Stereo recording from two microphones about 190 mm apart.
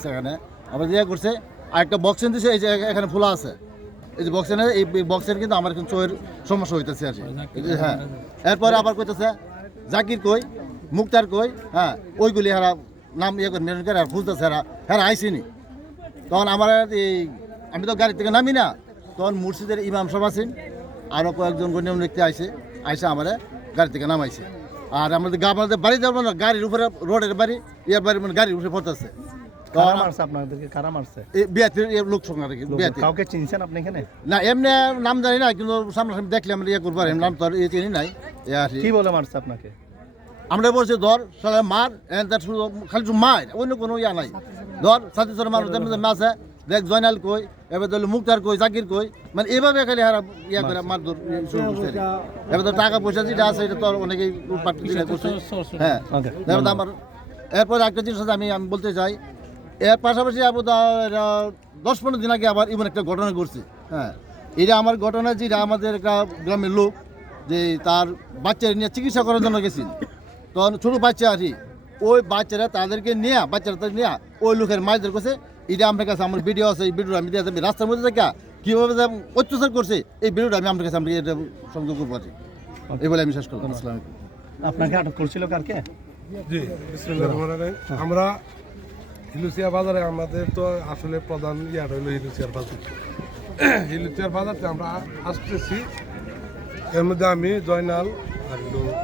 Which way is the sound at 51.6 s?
35° right (ahead or behind).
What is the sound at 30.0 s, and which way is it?
A man's voice, 55° right (ahead or behind).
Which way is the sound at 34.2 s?
Centre (ahead or behind).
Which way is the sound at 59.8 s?
Centre (ahead or behind).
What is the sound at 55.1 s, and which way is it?
Speech, 20° left (ahead or behind).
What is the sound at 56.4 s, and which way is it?
A man's voice, centre (ahead or behind).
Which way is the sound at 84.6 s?
45° right (ahead or behind).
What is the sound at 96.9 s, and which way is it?
A man's voice, 5° left (ahead or behind).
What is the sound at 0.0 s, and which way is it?
A man's voice, 5° right (ahead or behind).